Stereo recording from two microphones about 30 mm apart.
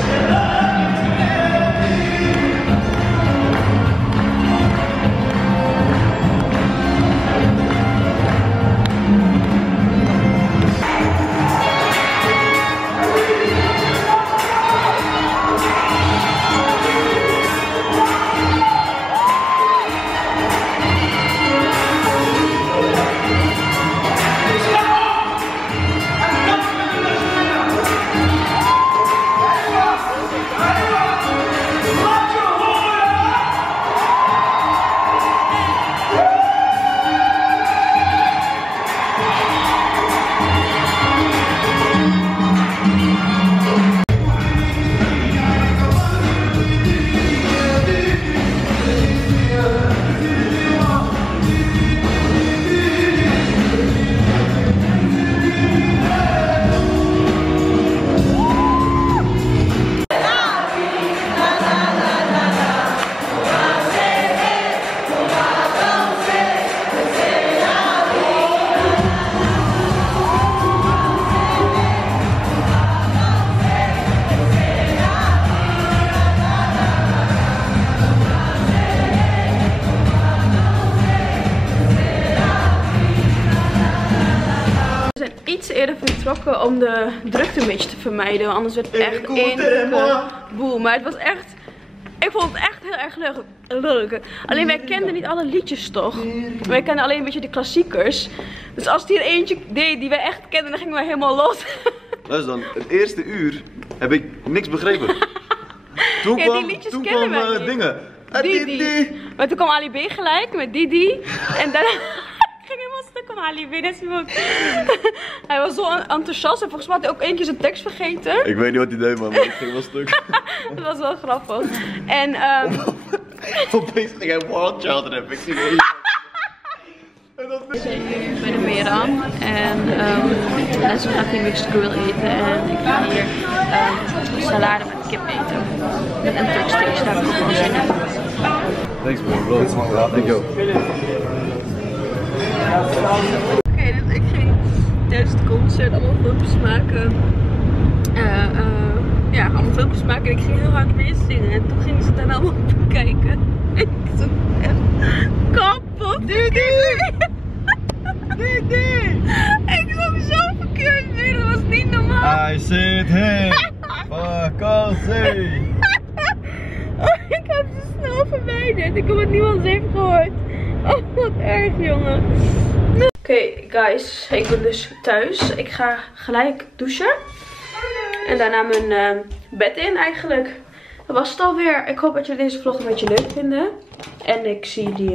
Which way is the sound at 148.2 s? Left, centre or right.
Centre.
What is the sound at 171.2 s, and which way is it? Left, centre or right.
A woman's voice, centre.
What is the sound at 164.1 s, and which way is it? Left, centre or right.
Fowl, left.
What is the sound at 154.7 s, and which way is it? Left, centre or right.
Vehicle, centre.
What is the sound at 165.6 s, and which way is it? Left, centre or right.
Fowl, centre.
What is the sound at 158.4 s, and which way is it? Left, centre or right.
Speech, left.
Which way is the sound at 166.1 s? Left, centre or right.
Right.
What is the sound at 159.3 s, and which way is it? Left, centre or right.
Vehicle, centre.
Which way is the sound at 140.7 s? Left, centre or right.
Centre.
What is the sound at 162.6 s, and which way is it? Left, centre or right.
Music, left.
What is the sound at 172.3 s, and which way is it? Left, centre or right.
Vehicle, right.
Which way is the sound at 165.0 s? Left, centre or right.
Left.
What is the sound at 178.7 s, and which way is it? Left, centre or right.
A woman's voice, centre.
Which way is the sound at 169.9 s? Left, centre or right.
Centre.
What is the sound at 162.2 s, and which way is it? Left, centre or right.
Music, centre.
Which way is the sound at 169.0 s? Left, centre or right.
Centre.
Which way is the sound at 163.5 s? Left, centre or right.
Centre.